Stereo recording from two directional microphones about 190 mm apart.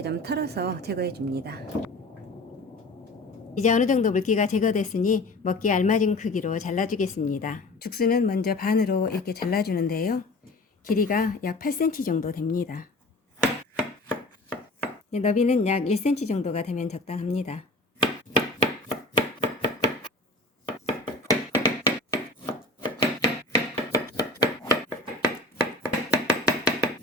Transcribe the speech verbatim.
좀 털어서 제거해 줍니다. 이제 어느 정도 물기가 제거됐으니 먹기에 알맞은 크기로 잘라주겠습니다. 죽순은 먼저 반으로 이렇게 잘라주는데요. 길이가 약 팔 센티미터 정도 됩니다. 너비는 약 일 센티미터 정도가 되면 적당합니다.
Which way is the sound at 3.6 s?
40° left (ahead or behind).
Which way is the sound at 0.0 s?
60° right (ahead or behind).